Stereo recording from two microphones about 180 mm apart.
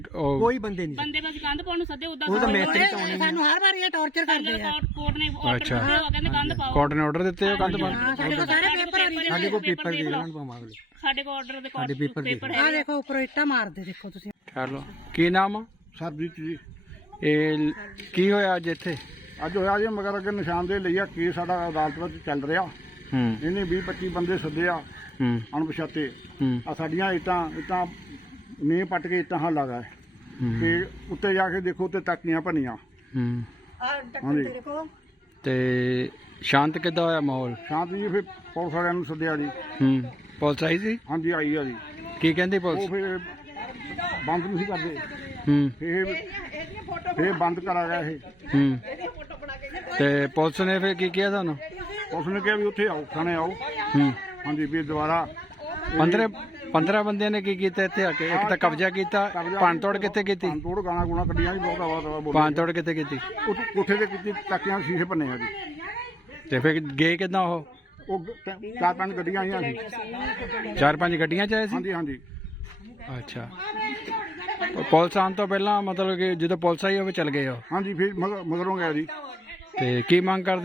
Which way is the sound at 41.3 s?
25° left (ahead or behind).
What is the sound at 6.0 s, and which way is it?
Speech, 40° right (ahead or behind).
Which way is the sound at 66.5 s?
5° left (ahead or behind).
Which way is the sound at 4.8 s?
40° right (ahead or behind).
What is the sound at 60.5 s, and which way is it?
A man's voice, 10° left (ahead or behind).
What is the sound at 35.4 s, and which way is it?
Speech, 5° left (ahead or behind).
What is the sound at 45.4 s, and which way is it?
A man's voice, 5° left (ahead or behind).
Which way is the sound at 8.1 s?
55° left (ahead or behind).